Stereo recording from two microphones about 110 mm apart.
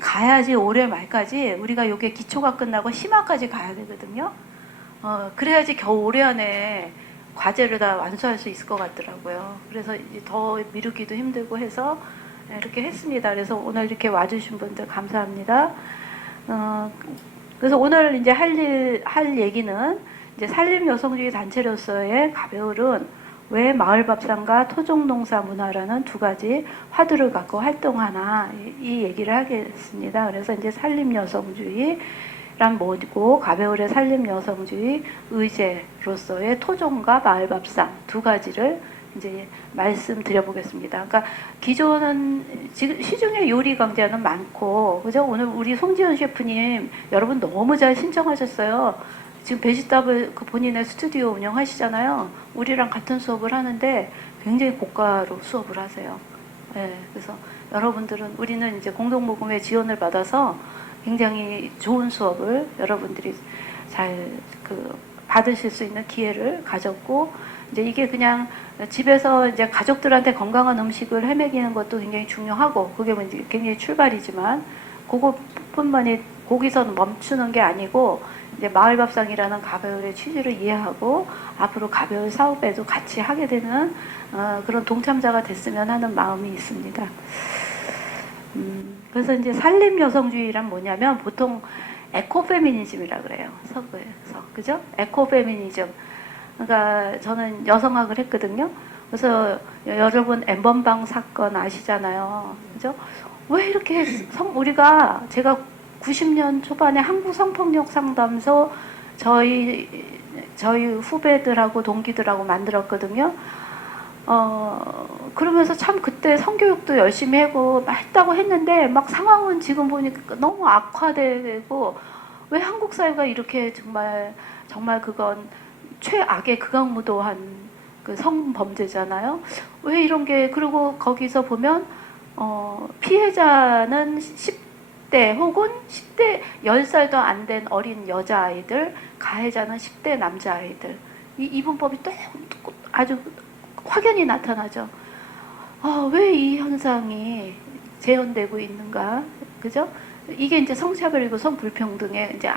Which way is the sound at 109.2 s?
30° right (ahead or behind).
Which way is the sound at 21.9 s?
35° right (ahead or behind).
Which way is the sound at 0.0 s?
30° right (ahead or behind).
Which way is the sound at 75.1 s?
25° right (ahead or behind).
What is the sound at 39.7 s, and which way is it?
A woman's voice, 30° right (ahead or behind).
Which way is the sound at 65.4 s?
25° right (ahead or behind).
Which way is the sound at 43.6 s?
30° right (ahead or behind).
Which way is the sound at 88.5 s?
30° right (ahead or behind).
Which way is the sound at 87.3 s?
30° right (ahead or behind).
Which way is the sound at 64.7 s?
35° right (ahead or behind).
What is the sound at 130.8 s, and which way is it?
A woman's voice, 30° right (ahead or behind).